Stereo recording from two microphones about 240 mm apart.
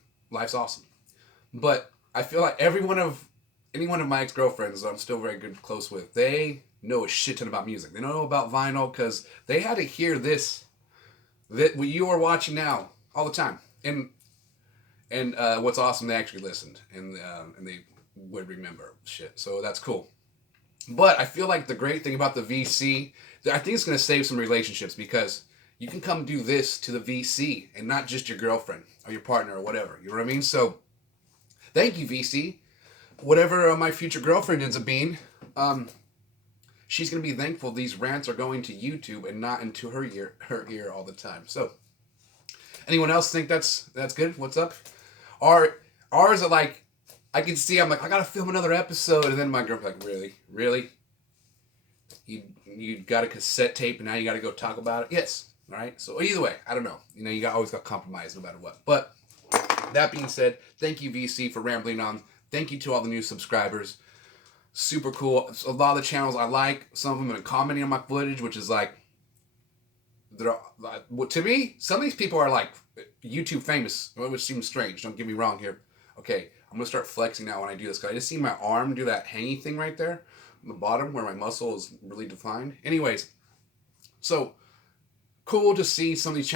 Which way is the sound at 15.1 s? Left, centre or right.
Left.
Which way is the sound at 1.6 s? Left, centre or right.
Left.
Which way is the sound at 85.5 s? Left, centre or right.
Left.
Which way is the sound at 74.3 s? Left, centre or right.
Left.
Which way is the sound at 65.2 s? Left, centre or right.
Left.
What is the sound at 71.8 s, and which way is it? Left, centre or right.
Speech, left.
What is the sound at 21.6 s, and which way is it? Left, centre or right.
Speech, left.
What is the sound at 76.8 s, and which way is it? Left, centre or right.
Speech, left.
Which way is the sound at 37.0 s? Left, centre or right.
Left.